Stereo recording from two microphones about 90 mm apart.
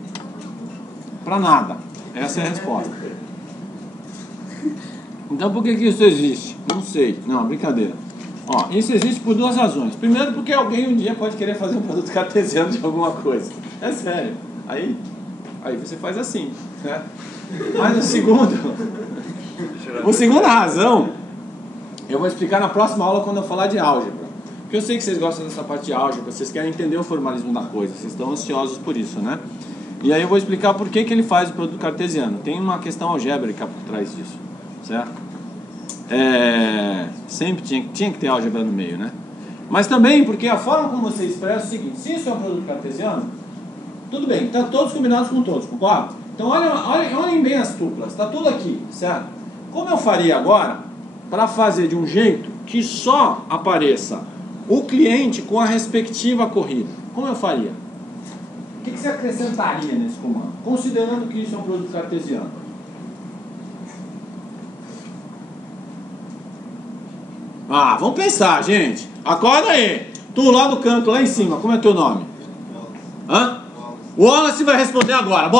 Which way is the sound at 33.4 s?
20° left (ahead or behind).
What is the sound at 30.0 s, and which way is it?
A man's voice, 20° left (ahead or behind).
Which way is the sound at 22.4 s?
30° left (ahead or behind).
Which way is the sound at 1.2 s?
30° left (ahead or behind).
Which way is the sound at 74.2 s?
5° right (ahead or behind).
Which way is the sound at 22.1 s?
20° left (ahead or behind).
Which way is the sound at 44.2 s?
55° left (ahead or behind).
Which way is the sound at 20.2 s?
10° right (ahead or behind).